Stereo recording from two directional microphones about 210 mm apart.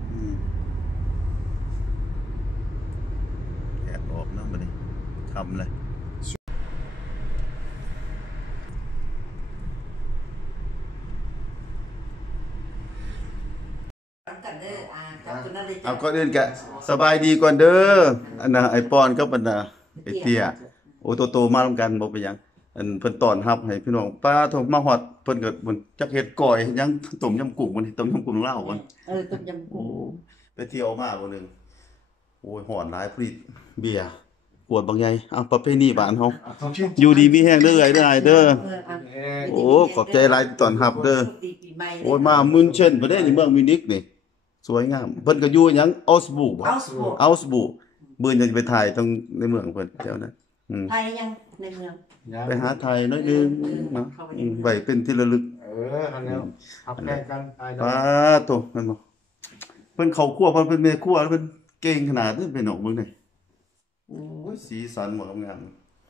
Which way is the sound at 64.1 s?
15° left (ahead or behind).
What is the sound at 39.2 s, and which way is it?
Speech, 25° left (ahead or behind).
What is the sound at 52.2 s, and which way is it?
A man's voice, 15° left (ahead or behind).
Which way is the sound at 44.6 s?
20° left (ahead or behind).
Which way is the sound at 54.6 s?
15° left (ahead or behind).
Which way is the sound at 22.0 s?
5° left (ahead or behind).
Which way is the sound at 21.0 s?
15° left (ahead or behind).